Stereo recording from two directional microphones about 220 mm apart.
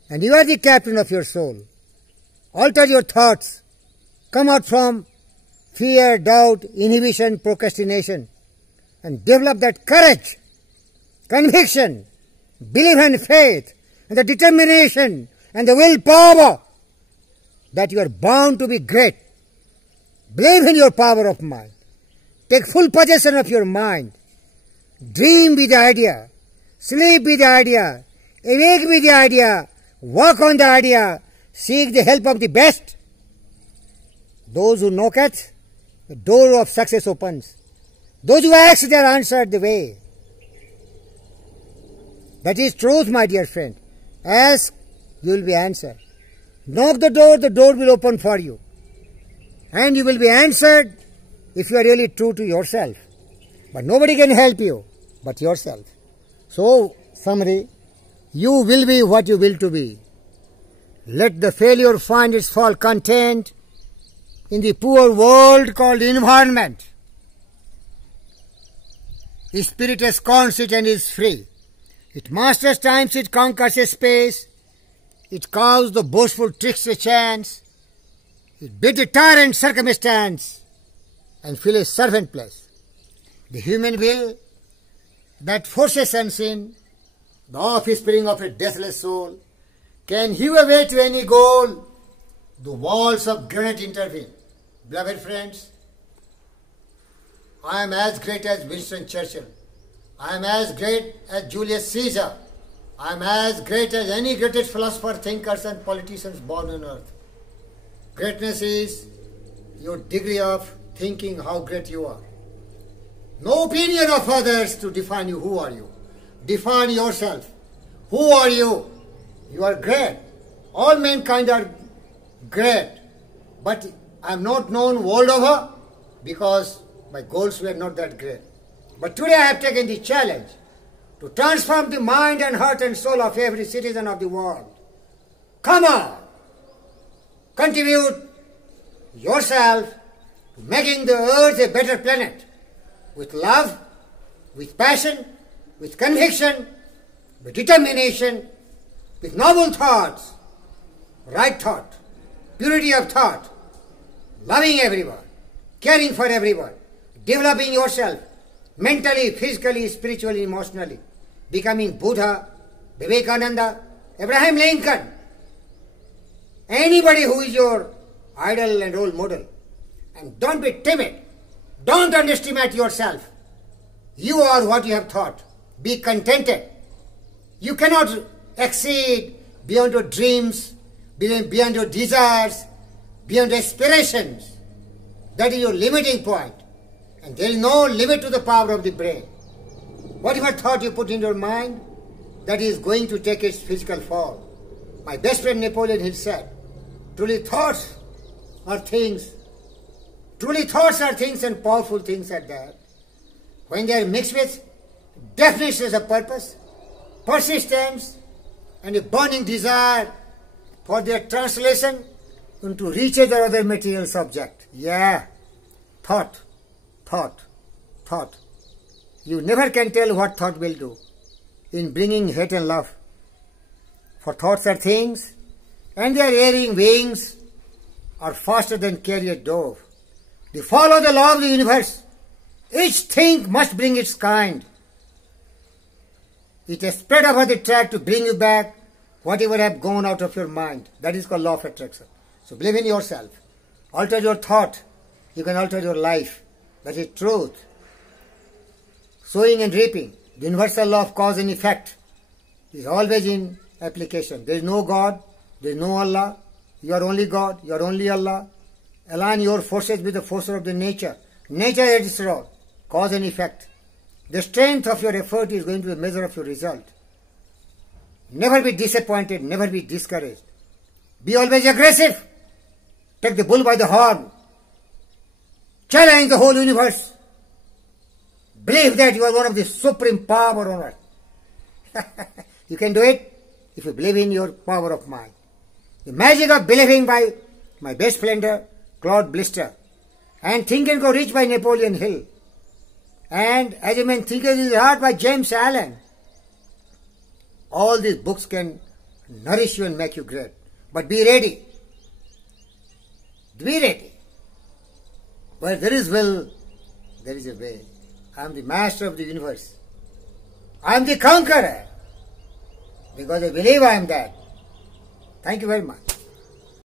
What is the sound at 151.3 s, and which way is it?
A man's voice, centre (ahead or behind).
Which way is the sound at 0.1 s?
15° left (ahead or behind).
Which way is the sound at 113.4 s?
Centre (ahead or behind).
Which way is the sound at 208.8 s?
5° right (ahead or behind).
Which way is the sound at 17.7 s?
15° left (ahead or behind).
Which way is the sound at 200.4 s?
Centre (ahead or behind).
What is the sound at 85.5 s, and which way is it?
A man's voice, centre (ahead or behind).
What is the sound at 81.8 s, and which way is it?
Speech, 20° left (ahead or behind).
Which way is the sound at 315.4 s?
10° left (ahead or behind).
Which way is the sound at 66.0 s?
5° left (ahead or behind).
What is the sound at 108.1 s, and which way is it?
A man's voice, centre (ahead or behind).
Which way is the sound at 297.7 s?
10° left (ahead or behind).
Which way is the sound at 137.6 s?
5° left (ahead or behind).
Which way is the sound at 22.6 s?
15° left (ahead or behind).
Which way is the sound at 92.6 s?
5° right (ahead or behind).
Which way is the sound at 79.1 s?
5° left (ahead or behind).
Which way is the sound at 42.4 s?
15° left (ahead or behind).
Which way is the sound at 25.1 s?
15° left (ahead or behind).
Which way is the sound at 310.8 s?
5° left (ahead or behind).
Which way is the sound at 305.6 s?
10° left (ahead or behind).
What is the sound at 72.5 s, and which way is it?
Speech, 60° left (ahead or behind).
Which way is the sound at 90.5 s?
10° right (ahead or behind).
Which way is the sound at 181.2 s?
Centre (ahead or behind).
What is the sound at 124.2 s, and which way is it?
A man's voice, 5° right (ahead or behind).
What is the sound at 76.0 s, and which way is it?
Speech, 5° left (ahead or behind).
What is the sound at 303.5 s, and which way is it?
Speech, 10° left (ahead or behind).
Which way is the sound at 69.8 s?
5° left (ahead or behind).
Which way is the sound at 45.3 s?
15° left (ahead or behind).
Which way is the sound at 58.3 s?
15° left (ahead or behind).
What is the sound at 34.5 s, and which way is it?
A man's voice, 15° left (ahead or behind).